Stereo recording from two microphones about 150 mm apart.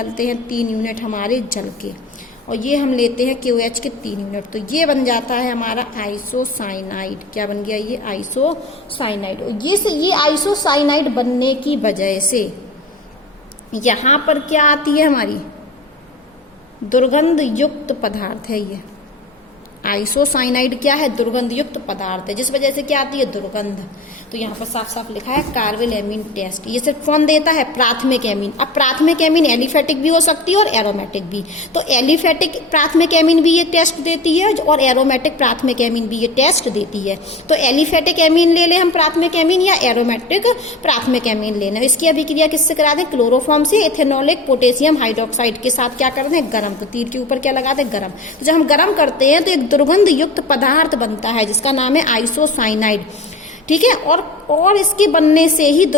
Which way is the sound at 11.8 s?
60° left (ahead or behind).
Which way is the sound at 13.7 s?
55° left (ahead or behind).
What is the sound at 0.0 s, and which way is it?
A woman's voice, 65° left (ahead or behind).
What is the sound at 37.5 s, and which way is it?
A woman's voice, 55° left (ahead or behind).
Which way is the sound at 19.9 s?
75° left (ahead or behind).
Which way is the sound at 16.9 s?
55° left (ahead or behind).